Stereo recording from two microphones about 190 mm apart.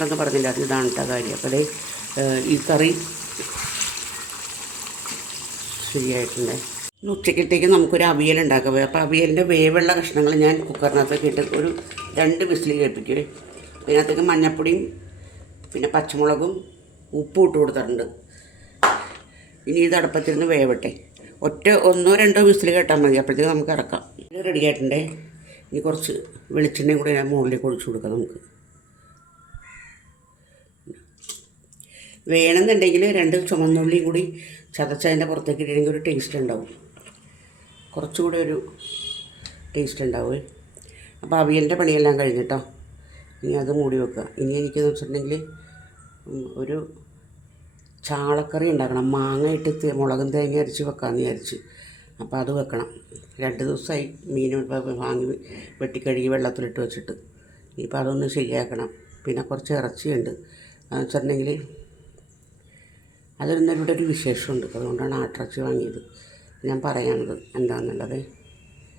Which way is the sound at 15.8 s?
65° right (ahead or behind).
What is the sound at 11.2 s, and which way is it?
Speech, 90° right.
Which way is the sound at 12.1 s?
65° right (ahead or behind).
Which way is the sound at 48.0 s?
15° right (ahead or behind).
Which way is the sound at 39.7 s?
25° right (ahead or behind).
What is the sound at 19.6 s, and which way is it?
Speech, 50° right (ahead or behind).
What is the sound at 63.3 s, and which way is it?
A man's voice, 20° right (ahead or behind).